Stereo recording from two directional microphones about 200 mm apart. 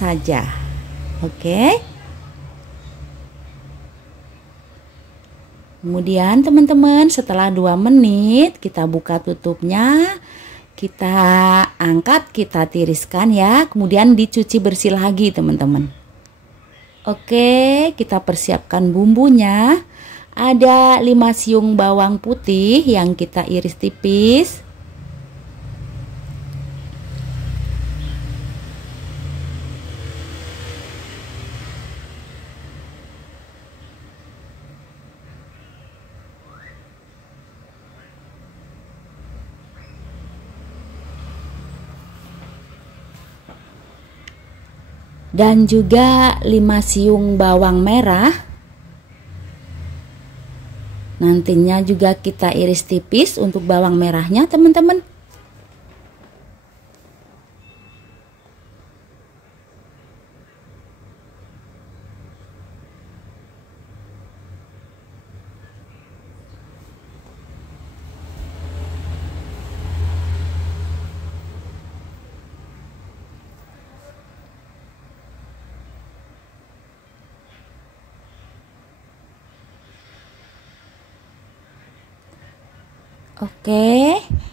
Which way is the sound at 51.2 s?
35° right (ahead or behind).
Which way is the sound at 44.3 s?
35° right (ahead or behind).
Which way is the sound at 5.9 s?
35° right (ahead or behind).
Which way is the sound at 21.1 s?
35° right (ahead or behind).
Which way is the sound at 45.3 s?
30° right (ahead or behind).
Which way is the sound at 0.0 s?
40° right (ahead or behind).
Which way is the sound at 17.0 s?
35° right (ahead or behind).